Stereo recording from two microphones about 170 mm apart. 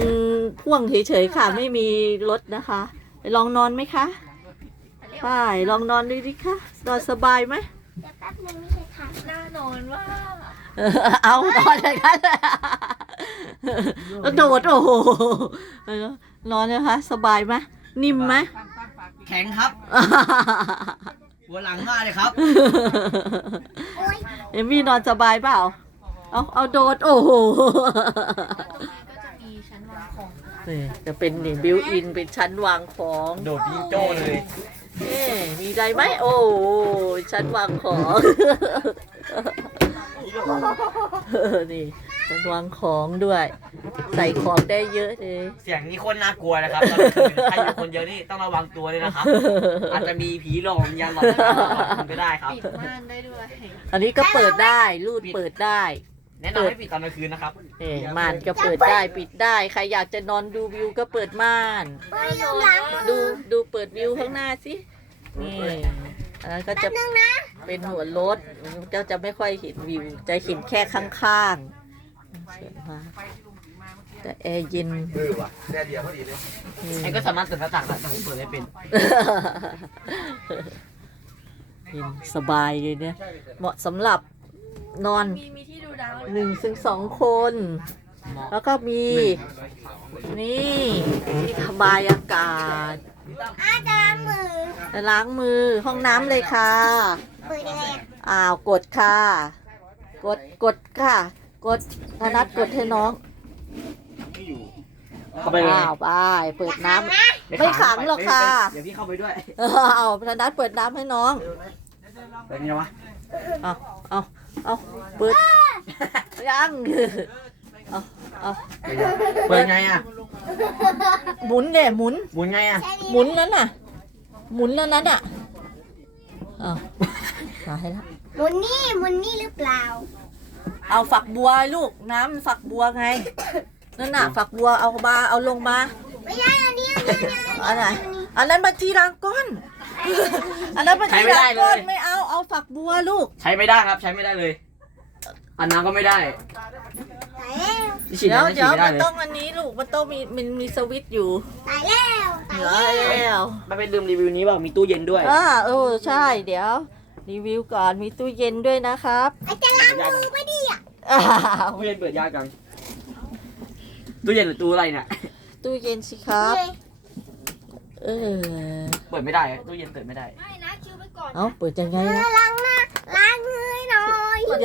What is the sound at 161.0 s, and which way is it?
A child's voice, 35° left (ahead or behind).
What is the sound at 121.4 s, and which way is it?
A woman's voice, 15° left (ahead or behind).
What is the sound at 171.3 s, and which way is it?
Speech, 20° left (ahead or behind).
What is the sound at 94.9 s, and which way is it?
A woman's voice, 10° left (ahead or behind).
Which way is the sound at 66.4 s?
5° left (ahead or behind).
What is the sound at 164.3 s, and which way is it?
Speech, 10° left (ahead or behind).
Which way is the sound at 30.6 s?
10° left (ahead or behind).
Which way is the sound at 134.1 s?
10° left (ahead or behind).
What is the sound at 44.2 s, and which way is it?
Speech, 10° left (ahead or behind).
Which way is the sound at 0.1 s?
30° left (ahead or behind).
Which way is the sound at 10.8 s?
Centre (ahead or behind).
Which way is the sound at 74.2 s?
15° left (ahead or behind).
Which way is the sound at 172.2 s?
30° right (ahead or behind).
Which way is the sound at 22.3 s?
Centre (ahead or behind).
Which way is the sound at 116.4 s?
10° left (ahead or behind).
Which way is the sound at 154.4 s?
35° left (ahead or behind).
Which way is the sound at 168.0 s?
30° left (ahead or behind).